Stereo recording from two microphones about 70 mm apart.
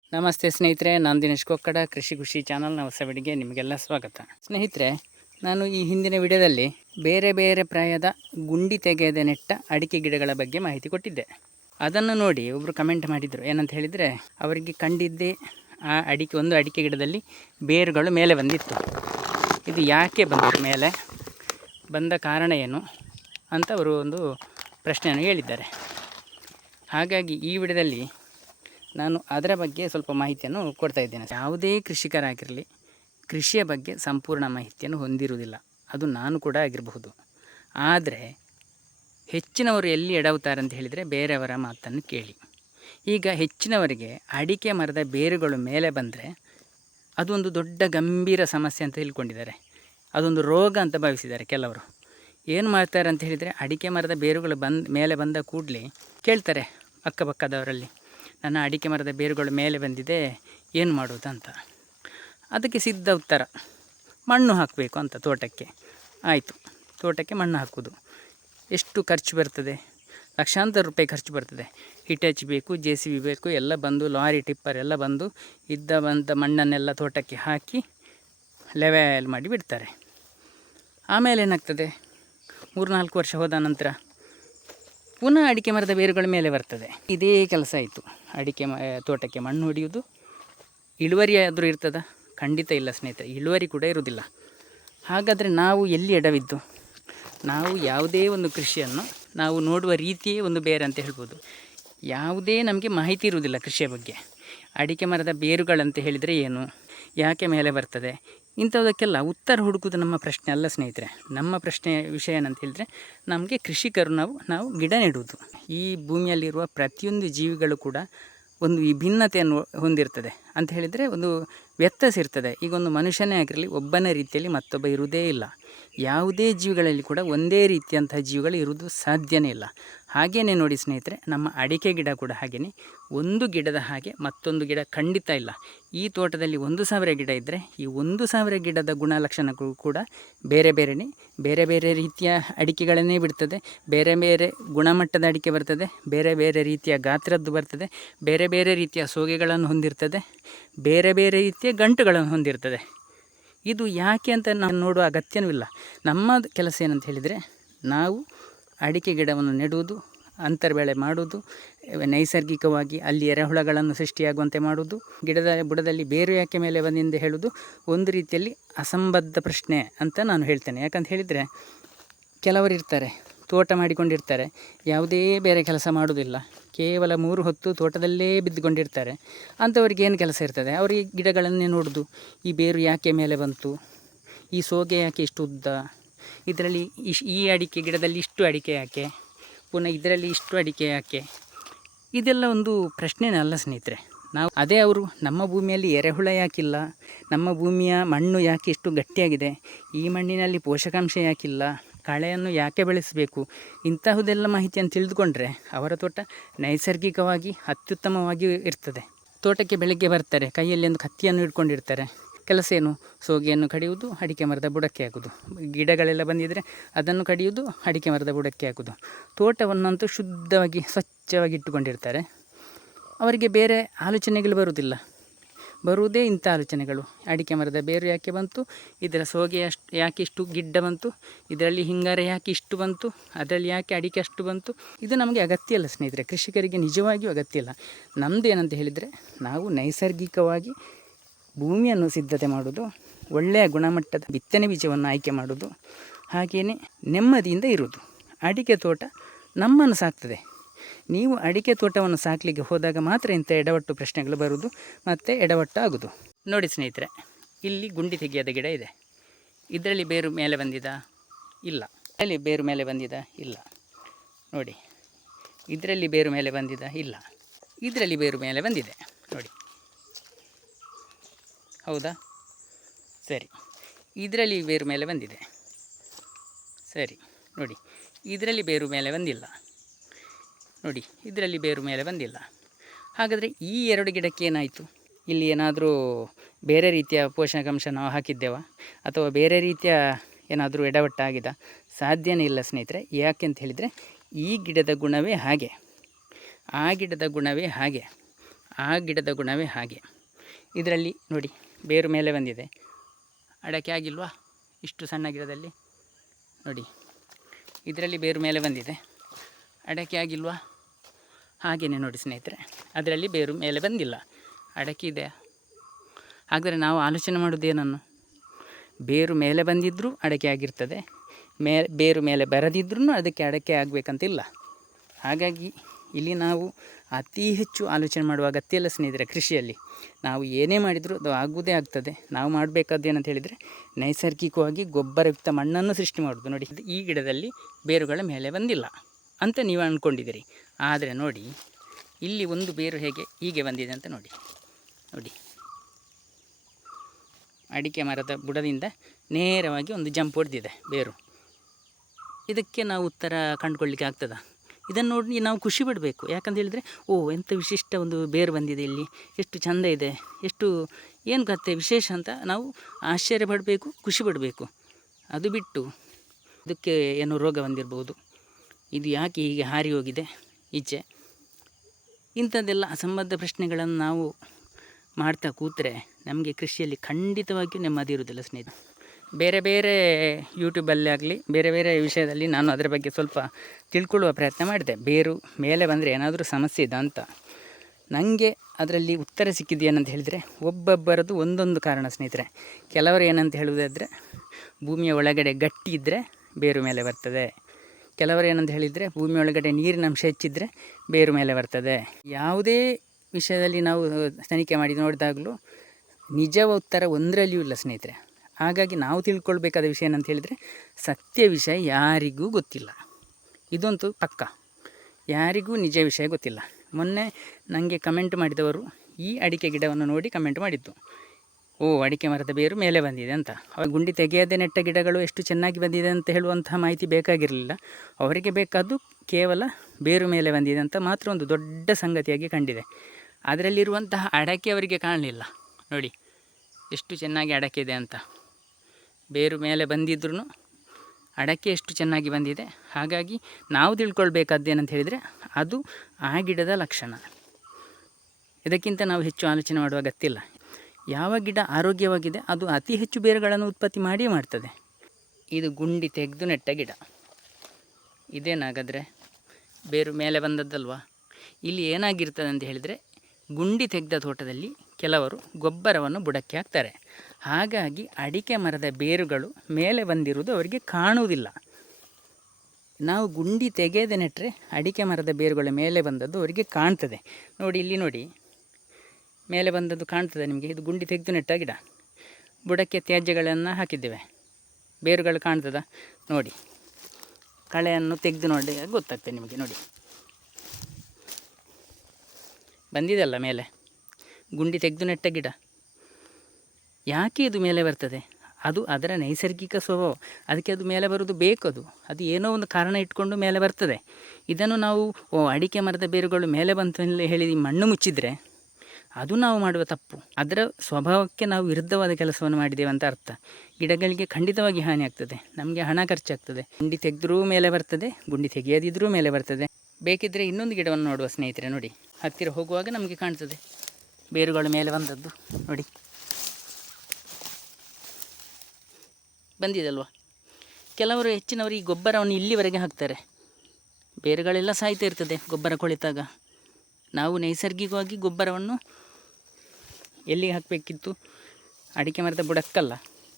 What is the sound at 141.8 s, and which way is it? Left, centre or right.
Speech, right.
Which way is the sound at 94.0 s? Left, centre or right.
Right.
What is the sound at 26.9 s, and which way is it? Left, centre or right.
Speech, centre.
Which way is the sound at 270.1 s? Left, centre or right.
Right.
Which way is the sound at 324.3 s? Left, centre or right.
Right.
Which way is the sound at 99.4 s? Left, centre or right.
Centre.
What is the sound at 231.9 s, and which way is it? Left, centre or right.
Speech, centre.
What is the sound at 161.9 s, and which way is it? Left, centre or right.
Speech, right.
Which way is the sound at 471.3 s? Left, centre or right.
Right.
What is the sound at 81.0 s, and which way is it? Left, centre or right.
Speech, right.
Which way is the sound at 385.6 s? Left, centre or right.
Right.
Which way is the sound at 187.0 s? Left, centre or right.
Right.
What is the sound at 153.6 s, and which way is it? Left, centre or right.
Speech, right.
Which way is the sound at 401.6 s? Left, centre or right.
Right.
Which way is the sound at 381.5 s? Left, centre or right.
Centre.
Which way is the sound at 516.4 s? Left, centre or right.
Right.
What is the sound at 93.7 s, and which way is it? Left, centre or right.
Speech, right.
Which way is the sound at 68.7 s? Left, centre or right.
Right.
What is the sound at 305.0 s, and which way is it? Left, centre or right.
Speech, right.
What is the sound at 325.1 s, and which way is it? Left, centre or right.
Speech, right.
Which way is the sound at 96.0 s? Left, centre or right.
Right.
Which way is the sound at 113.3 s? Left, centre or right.
Centre.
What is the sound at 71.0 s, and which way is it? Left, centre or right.
Speech, right.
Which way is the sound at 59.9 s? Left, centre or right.
Right.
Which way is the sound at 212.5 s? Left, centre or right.
Right.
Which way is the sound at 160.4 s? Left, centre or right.
Right.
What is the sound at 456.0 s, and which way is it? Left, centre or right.
Speech, right.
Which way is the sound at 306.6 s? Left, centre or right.
Right.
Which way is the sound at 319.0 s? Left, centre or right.
Right.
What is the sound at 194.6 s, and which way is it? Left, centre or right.
Speech, right.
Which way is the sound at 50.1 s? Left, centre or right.
Right.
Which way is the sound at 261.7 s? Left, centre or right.
Right.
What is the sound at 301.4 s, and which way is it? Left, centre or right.
Speech, centre.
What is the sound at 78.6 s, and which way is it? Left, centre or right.
Speech, right.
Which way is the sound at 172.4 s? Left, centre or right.
Right.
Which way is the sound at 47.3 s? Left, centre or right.
Centre.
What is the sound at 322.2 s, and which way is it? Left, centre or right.
Speech, right.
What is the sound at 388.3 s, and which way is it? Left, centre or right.
Speech, right.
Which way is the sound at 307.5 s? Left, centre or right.
Right.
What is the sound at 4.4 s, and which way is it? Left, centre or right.
Speech, right.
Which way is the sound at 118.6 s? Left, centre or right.
Right.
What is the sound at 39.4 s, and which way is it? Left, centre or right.
Speech, centre.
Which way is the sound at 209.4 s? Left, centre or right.
Right.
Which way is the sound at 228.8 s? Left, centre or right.
Right.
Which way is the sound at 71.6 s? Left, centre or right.
Right.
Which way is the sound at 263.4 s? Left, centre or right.
Right.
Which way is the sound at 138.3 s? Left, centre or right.
Right.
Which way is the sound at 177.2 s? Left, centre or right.
Right.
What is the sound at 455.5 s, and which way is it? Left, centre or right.
Speech, centre.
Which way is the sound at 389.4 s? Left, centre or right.
Centre.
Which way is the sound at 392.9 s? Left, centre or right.
Right.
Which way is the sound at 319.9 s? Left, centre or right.
Centre.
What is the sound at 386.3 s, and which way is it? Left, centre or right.
Speech, centre.